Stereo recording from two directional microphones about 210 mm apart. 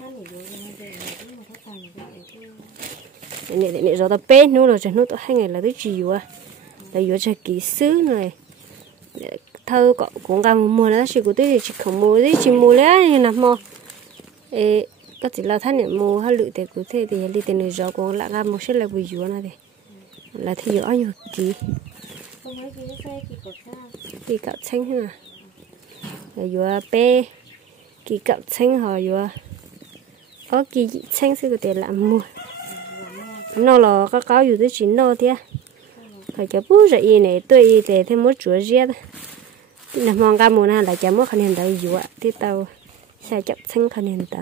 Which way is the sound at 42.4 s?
45° right (ahead or behind).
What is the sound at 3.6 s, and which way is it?
Speech, 35° right (ahead or behind).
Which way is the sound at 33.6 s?
40° right (ahead or behind).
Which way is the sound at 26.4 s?
35° right (ahead or behind).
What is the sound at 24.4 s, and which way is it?
Speech, 35° right (ahead or behind).